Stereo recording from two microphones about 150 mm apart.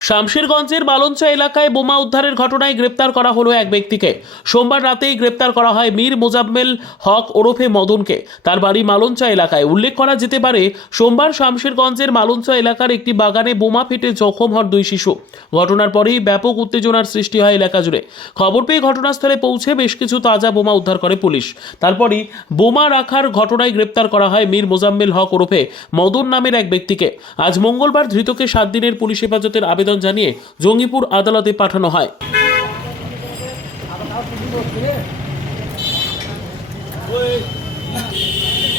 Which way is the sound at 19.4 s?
30° left (ahead or behind).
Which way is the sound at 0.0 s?
30° left (ahead or behind).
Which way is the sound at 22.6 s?
35° left (ahead or behind).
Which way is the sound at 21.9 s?
10° left (ahead or behind).